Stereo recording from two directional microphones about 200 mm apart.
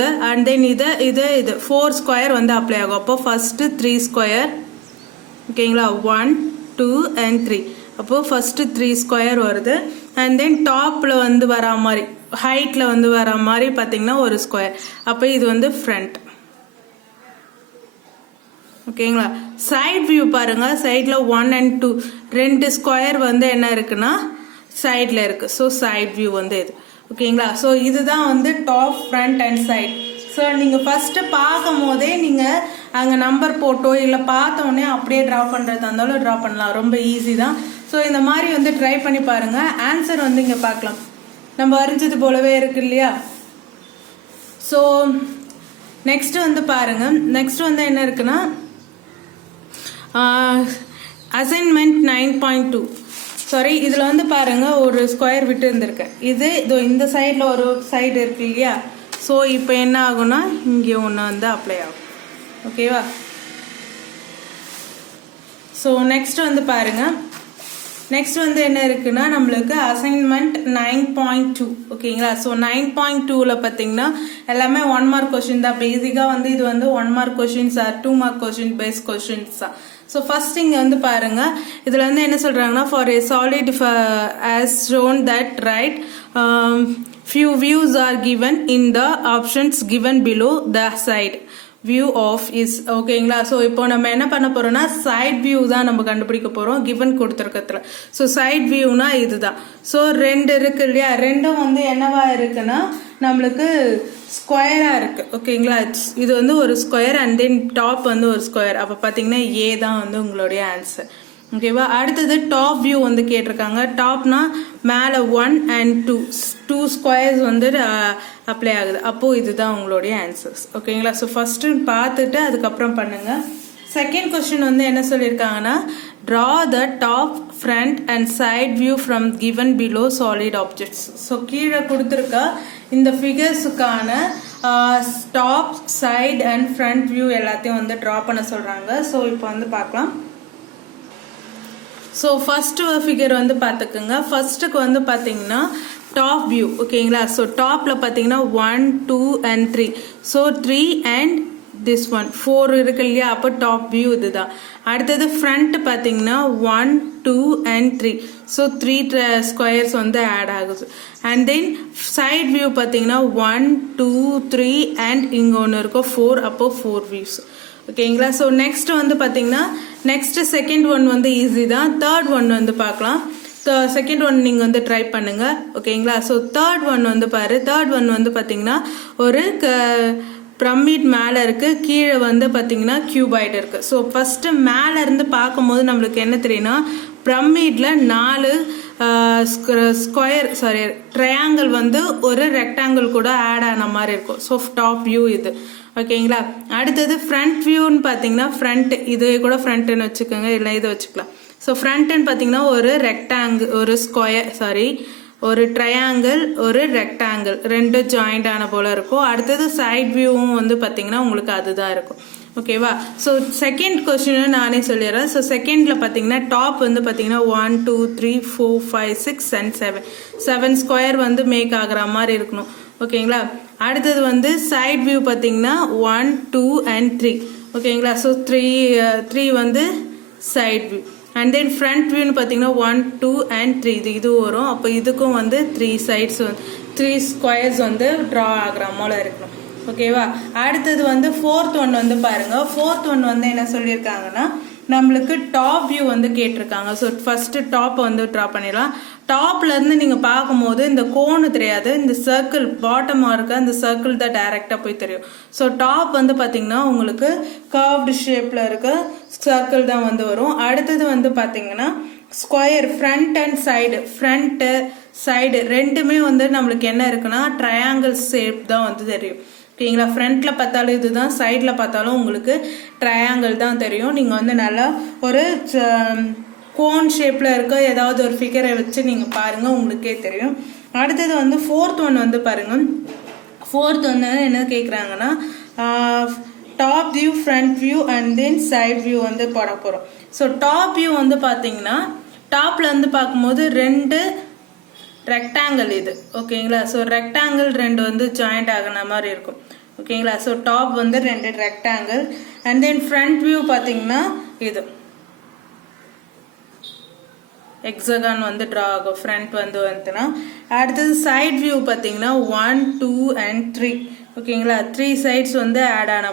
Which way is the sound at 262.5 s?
30° right (ahead or behind).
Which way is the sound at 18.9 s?
40° right (ahead or behind).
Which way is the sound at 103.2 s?
5° right (ahead or behind).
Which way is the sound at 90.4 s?
35° right (ahead or behind).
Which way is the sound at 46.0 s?
20° right (ahead or behind).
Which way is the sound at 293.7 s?
35° right (ahead or behind).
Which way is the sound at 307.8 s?
40° right (ahead or behind).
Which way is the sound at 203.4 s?
40° right (ahead or behind).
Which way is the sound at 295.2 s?
35° right (ahead or behind).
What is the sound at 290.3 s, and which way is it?
A woman's voice, 30° right (ahead or behind).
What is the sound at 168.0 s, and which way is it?
A woman's voice, 35° right (ahead or behind).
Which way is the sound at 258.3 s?
30° right (ahead or behind).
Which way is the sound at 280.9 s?
30° right (ahead or behind).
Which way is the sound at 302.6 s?
35° right (ahead or behind).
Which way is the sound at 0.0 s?
35° right (ahead or behind).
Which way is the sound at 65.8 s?
25° right (ahead or behind).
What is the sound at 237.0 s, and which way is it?
A woman's voice, 25° right (ahead or behind).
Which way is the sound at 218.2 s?
45° right (ahead or behind).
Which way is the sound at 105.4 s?
35° right (ahead or behind).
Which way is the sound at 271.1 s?
30° right (ahead or behind).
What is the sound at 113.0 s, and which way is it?
A woman's voice, 30° right (ahead or behind).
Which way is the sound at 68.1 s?
20° right (ahead or behind).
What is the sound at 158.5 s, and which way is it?
A woman's voice, 40° right (ahead or behind).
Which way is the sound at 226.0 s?
35° right (ahead or behind).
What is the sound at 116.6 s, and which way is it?
A woman's voice, 25° right (ahead or behind).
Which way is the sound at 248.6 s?
40° right (ahead or behind).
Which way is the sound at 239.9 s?
30° right (ahead or behind).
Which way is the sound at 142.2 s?
30° right (ahead or behind).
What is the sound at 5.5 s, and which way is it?
A woman's voice, 35° right (ahead or behind).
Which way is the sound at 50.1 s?
40° right (ahead or behind).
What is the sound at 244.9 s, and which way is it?
A woman's voice, 30° right (ahead or behind).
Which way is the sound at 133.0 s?
20° right (ahead or behind).